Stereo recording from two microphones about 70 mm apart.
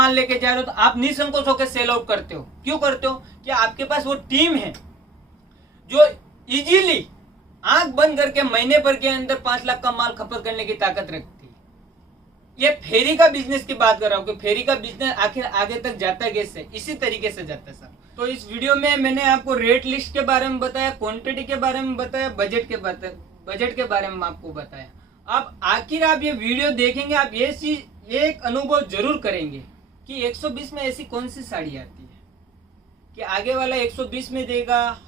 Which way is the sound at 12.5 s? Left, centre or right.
Right.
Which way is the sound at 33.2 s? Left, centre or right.
Right.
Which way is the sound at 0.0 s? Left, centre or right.
Right.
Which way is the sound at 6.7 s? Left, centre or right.
Right.